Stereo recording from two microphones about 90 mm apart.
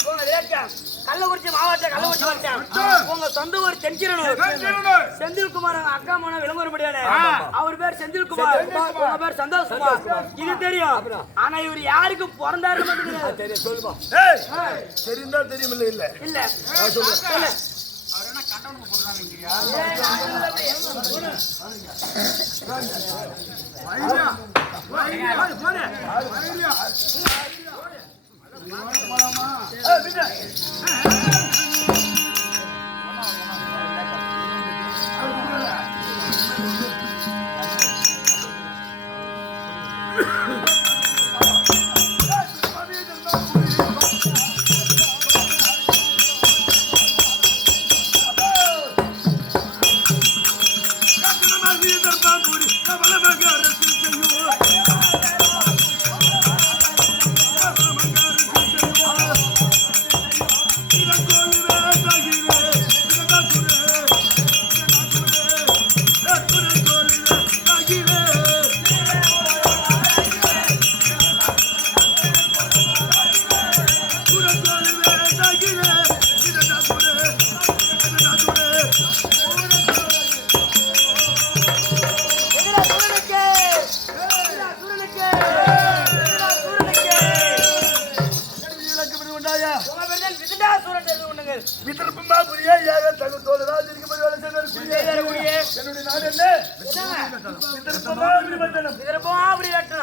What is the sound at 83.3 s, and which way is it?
Livestock, 40° right (ahead or behind).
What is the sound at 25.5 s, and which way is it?
Speech, 5° left (ahead or behind).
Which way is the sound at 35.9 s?
20° right (ahead or behind).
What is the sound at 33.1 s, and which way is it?
Music, 55° right (ahead or behind).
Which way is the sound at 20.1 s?
40° right (ahead or behind).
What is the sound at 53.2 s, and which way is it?
Music, 20° right (ahead or behind).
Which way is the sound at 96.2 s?
10° right (ahead or behind).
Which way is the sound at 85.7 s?
20° right (ahead or behind).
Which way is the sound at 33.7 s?
35° right (ahead or behind).